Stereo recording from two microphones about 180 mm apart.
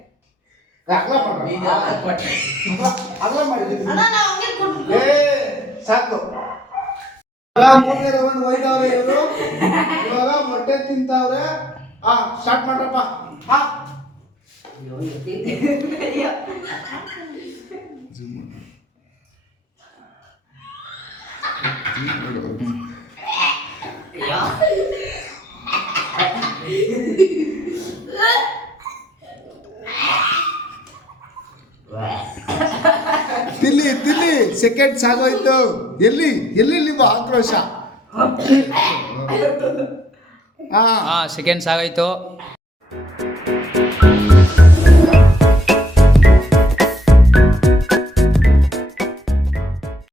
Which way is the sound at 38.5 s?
25° right (ahead or behind).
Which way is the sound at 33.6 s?
55° left (ahead or behind).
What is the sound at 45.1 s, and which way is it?
Music, centre (ahead or behind).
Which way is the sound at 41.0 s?
Centre (ahead or behind).